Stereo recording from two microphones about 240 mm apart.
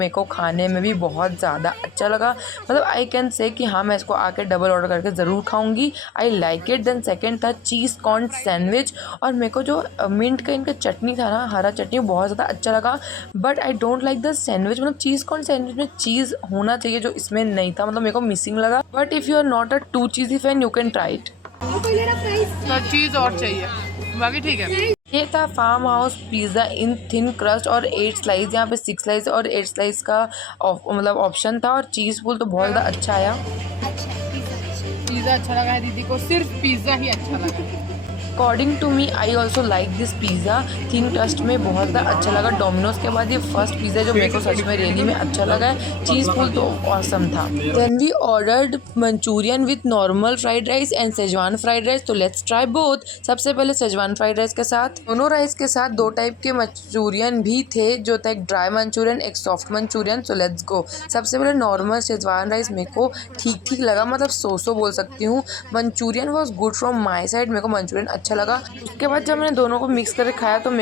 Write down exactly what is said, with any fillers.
मेरे को खाने में भी बहुत ज़्यादा अच्छा लगा। मतलब आई कैन से कि हाँ मैं इसको आके डबल ऑर्डर करके ज़रूर खाऊंगी। I like it. Then second था चीज़ कॉर्न सैंडविच, और मेरे को जो मिंट का इनका चटनी था ना, हरा चटनी, बहुत ज़्यादा अच्छा लगा। But I don't like the sandwich. मतलब चीज़ कॉर्न सैंडविच में चीज़ होना चाहिए जो इसमें नहीं था, मतलब मेरे को मिसिंग लगा। But if you are not a to cheesy fan you can try it. चीज़ और चाहिए, बाकी ठीक है। ये था फार्म हाउस पिज़्ज़ा इन थिन क्रस्ट और एट स्लाइस। यहाँ पे सिक्स स्लाइस और एट स्लाइस का मतलब ऑप्शन था, और चीज़ फुल तो बहुत ज़्यादा अच्छा आया। पिज़्ज़ा अच्छा लगा है दीदी को, सिर्फ पिज़्ज़ा ही अच्छा लगा। According to me I also like this pizza. Thin crust में बहुत ज़्यादा अच्छा लगा। डोमिनोज के बाद ये फर्स्ट पिज़्ज़ा जो मेरे को सच में रियली में अच्छा लगा है। चीज़ फुल तो ऑसम था। Then we ordered Manchurian with normal fried rice and Schezwan fried rice. तो लेट्स ट्राई बोथ। सबसे पहले सेजवान फ्राइड राइस के साथ, दोनों राइस के साथ दो टाइप के मंचूरियन भी थे, जो था एक ड्राई मंचूरियन, एक soft Manchurian. So let's go. सबसे पहले नॉर्मल सेजवान राइस मेरे को ठीक ठीक लगा, मतलब सो सो बोल सकती हूँ। Manchurian was good from my side, मेरे को मंचूरियन अच्छा लगा। उसके बाद जब मैंने दोनों को मिक्स करके खाया तो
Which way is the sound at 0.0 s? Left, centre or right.
Centre.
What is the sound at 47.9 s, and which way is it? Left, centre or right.
Speech, left.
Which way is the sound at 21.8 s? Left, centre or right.
Right.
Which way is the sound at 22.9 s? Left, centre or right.
Centre.